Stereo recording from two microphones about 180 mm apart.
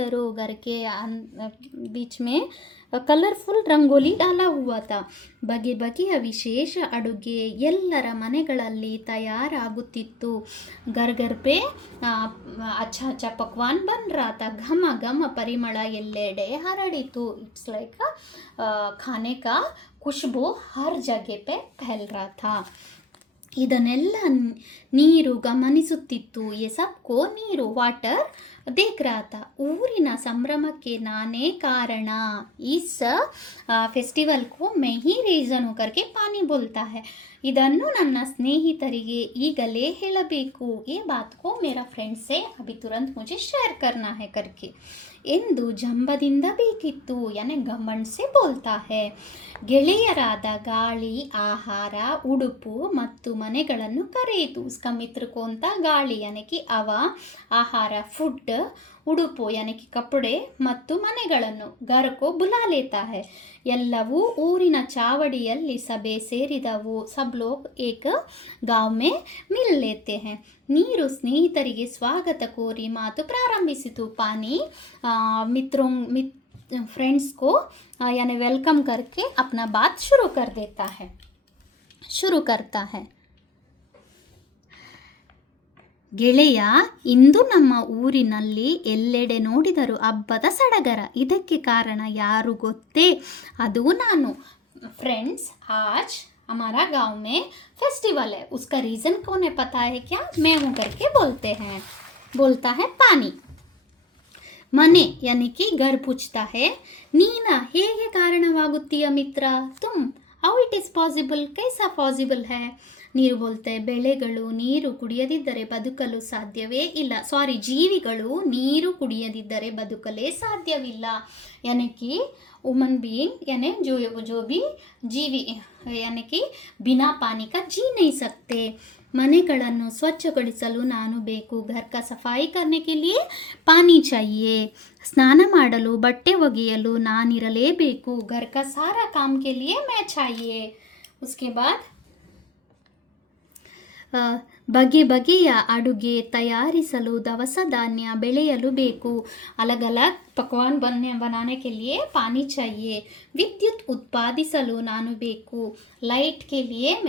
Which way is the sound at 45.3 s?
45° left (ahead or behind).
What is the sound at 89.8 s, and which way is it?
Speech, 65° left (ahead or behind).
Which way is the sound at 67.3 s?
30° left (ahead or behind).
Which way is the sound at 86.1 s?
55° left (ahead or behind).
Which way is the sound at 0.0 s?
30° left (ahead or behind).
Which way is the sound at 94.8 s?
30° left (ahead or behind).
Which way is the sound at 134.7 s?
65° left (ahead or behind).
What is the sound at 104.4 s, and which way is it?
A woman's voice, 45° left (ahead or behind).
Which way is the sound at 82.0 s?
30° left (ahead or behind).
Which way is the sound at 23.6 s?
45° left (ahead or behind).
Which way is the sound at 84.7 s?
65° left (ahead or behind).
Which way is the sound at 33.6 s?
40° left (ahead or behind).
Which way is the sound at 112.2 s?
45° left (ahead or behind).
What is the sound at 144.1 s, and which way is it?
A woman's voice, 55° left (ahead or behind).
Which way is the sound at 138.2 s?
40° left (ahead or behind).